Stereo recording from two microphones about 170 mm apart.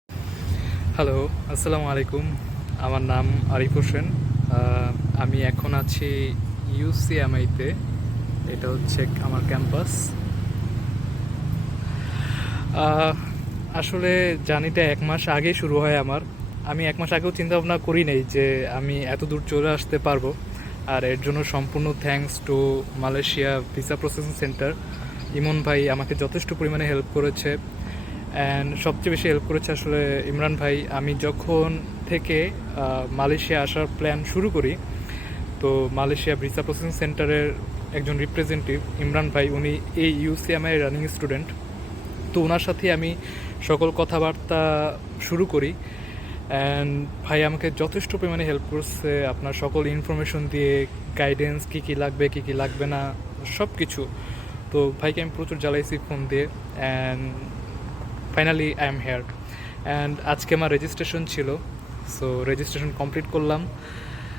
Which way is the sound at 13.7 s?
5° right (ahead or behind).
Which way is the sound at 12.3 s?
5° right (ahead or behind).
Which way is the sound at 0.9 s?
Centre (ahead or behind).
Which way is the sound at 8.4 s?
15° right (ahead or behind).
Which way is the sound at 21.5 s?
5° right (ahead or behind).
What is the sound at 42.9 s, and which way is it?
Speech, 5° right (ahead or behind).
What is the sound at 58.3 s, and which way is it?
Speech, 5° right (ahead or behind).